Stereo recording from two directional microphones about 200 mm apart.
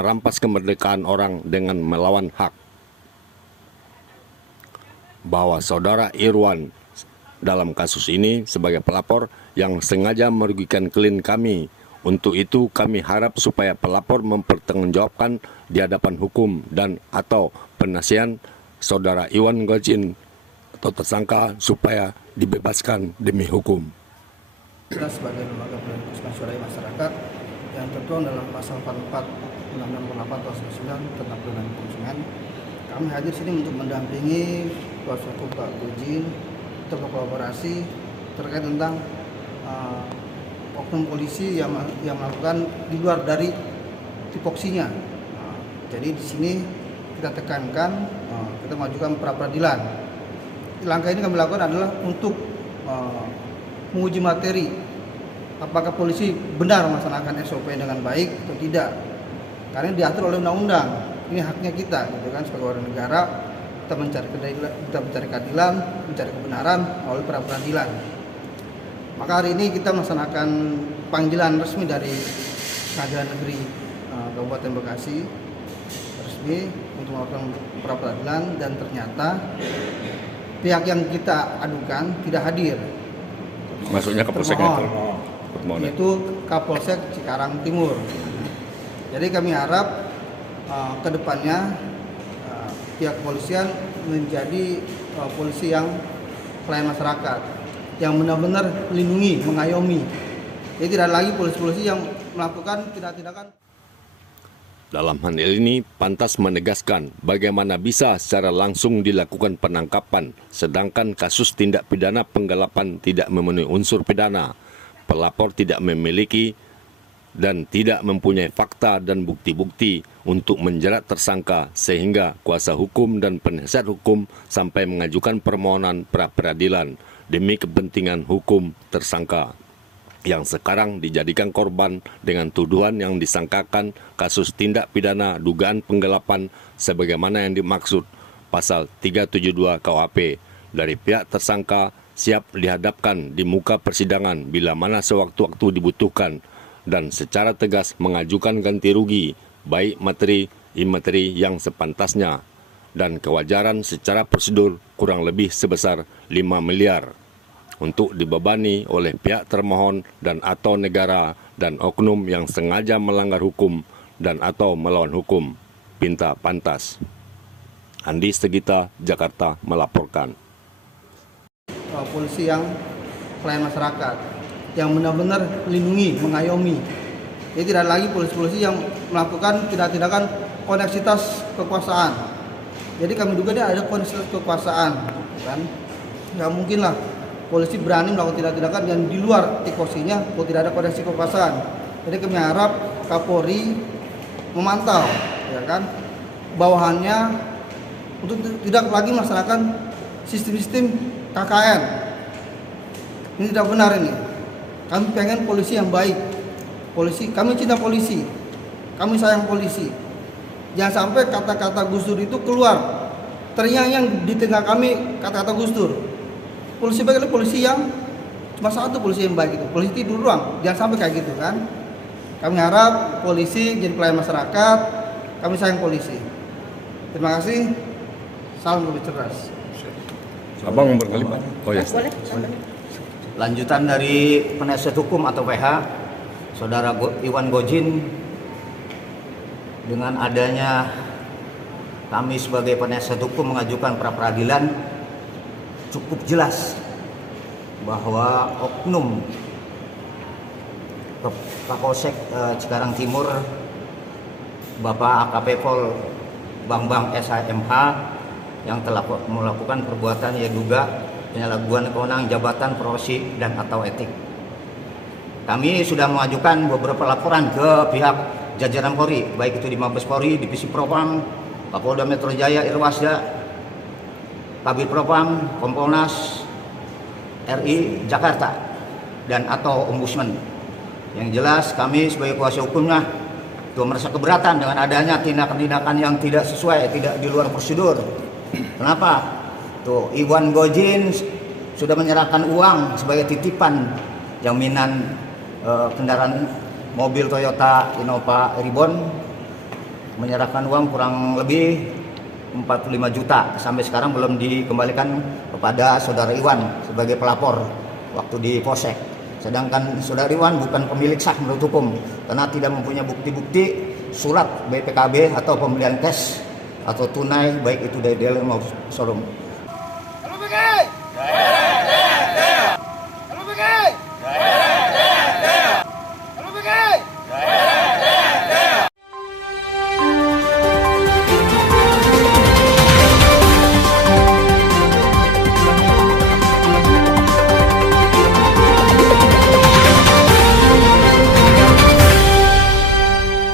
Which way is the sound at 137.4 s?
50° right (ahead or behind).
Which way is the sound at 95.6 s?
Centre (ahead or behind).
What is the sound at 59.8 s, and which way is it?
A man's voice, 5° left (ahead or behind).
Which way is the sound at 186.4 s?
Centre (ahead or behind).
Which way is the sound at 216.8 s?
Centre (ahead or behind).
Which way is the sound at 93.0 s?
Centre (ahead or behind).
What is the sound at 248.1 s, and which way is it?
A man's voice, 15° left (ahead or behind).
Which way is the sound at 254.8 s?
10° left (ahead or behind).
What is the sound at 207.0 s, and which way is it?
A man's voice, centre (ahead or behind).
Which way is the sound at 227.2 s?
Centre (ahead or behind).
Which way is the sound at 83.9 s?
Centre (ahead or behind).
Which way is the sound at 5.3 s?
50° right (ahead or behind).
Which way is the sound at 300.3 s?
10° left (ahead or behind).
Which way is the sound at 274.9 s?
5° left (ahead or behind).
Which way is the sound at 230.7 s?
5° left (ahead or behind).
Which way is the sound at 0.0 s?
50° right (ahead or behind).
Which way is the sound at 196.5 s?
Centre (ahead or behind).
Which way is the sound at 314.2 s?
20° left (ahead or behind).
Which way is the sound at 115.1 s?
50° right (ahead or behind).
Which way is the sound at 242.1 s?
Centre (ahead or behind).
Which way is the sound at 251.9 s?
15° left (ahead or behind).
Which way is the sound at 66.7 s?
5° left (ahead or behind).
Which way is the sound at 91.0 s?
Centre (ahead or behind).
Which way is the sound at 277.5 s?
5° left (ahead or behind).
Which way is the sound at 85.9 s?
5° left (ahead or behind).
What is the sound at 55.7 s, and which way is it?
A man's voice, 5° left (ahead or behind).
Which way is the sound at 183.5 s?
5° left (ahead or behind).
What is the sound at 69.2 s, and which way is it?
A man's voice, centre (ahead or behind).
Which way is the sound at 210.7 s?
Centre (ahead or behind).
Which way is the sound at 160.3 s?
45° right (ahead or behind).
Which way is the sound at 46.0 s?
Centre (ahead or behind).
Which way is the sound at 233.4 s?
Centre (ahead or behind).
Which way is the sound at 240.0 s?
5° left (ahead or behind).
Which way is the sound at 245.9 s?
15° left (ahead or behind).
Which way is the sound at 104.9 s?
50° right (ahead or behind).